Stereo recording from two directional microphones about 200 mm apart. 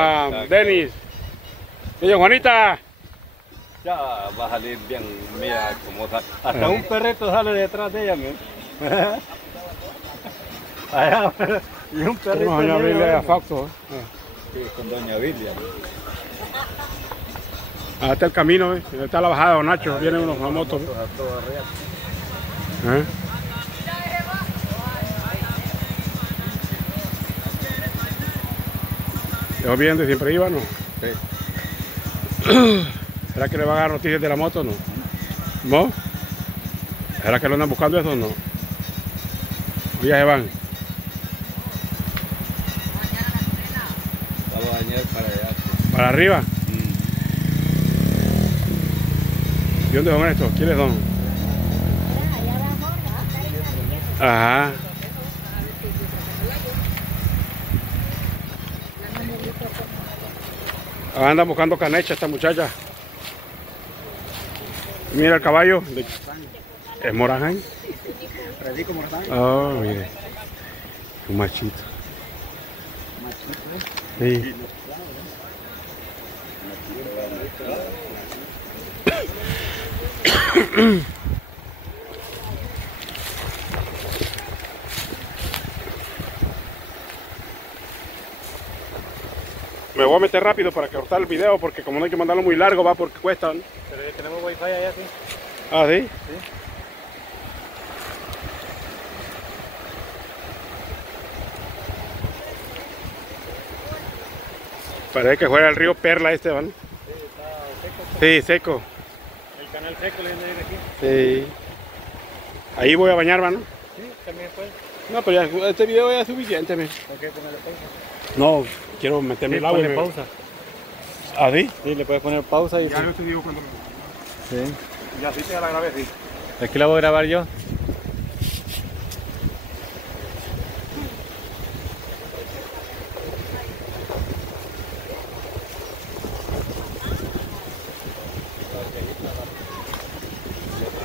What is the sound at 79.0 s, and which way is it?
Throat clearing, centre (ahead or behind).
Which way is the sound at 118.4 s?
10° left (ahead or behind).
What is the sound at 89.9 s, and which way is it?
Speech, 5° left (ahead or behind).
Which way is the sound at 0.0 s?
5° right (ahead or behind).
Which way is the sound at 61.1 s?
Centre (ahead or behind).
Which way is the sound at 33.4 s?
5° left (ahead or behind).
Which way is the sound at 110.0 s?
40° right (ahead or behind).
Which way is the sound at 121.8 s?
35° right (ahead or behind).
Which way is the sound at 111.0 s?
5° right (ahead or behind).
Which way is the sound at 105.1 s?
5° left (ahead or behind).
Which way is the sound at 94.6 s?
25° left (ahead or behind).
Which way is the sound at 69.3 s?
10° left (ahead or behind).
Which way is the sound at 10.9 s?
Centre (ahead or behind).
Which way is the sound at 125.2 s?
10° left (ahead or behind).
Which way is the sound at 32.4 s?
5° left (ahead or behind).